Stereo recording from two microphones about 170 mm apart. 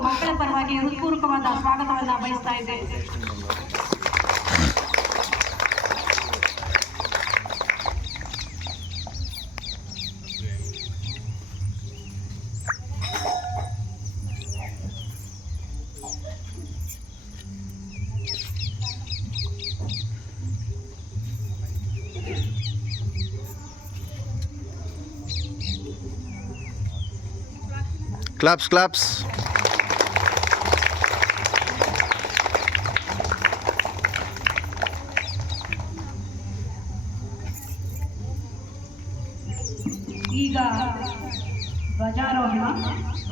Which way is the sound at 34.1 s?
85° right.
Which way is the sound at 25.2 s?
50° right (ahead or behind).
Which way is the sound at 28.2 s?
Centre (ahead or behind).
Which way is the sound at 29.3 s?
80° right.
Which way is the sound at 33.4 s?
65° right (ahead or behind).